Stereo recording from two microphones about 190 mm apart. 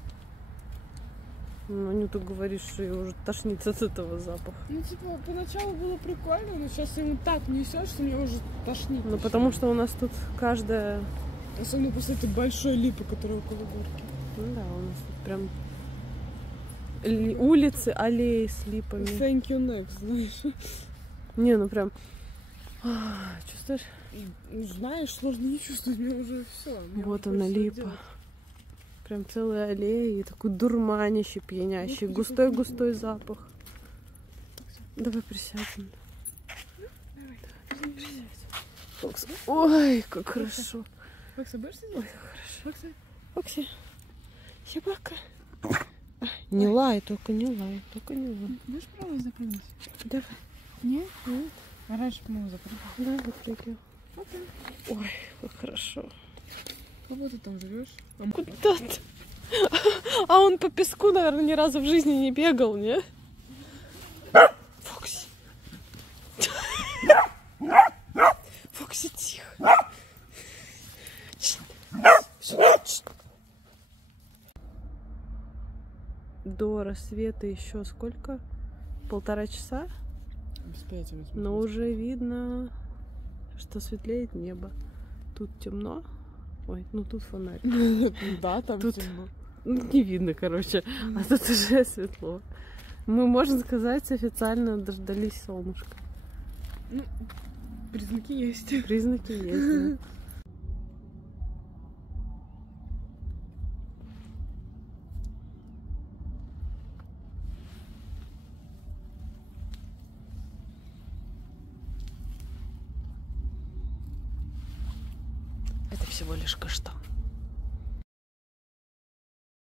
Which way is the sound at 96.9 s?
65° right (ahead or behind).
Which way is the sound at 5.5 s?
40° left (ahead or behind).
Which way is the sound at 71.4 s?
5° right (ahead or behind).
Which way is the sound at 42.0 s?
10° right (ahead or behind).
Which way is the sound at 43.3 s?
10° right (ahead or behind).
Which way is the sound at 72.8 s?
15° right (ahead or behind).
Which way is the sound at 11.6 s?
45° left (ahead or behind).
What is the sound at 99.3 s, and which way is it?
Speech, 70° right (ahead or behind).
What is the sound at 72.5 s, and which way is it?
Dog, 35° right (ahead or behind).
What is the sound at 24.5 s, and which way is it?
Speech, 35° left (ahead or behind).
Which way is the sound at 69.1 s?
Centre (ahead or behind).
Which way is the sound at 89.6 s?
Centre (ahead or behind).